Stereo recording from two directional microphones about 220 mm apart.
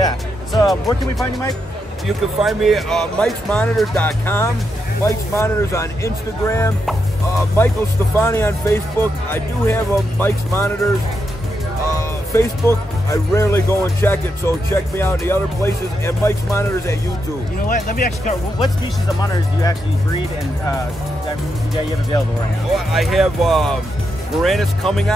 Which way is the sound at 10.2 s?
10° left (ahead or behind).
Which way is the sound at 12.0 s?
15° left (ahead or behind).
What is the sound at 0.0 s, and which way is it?
Music, 20° left (ahead or behind).